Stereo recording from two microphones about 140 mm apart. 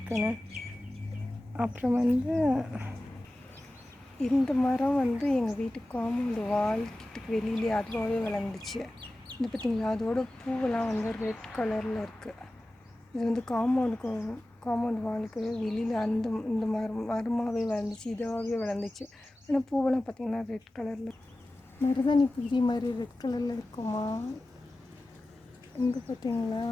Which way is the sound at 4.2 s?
5° left (ahead or behind).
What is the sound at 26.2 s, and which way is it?
Speech, 30° left (ahead or behind).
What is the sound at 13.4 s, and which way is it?
A woman's voice, 5° left (ahead or behind).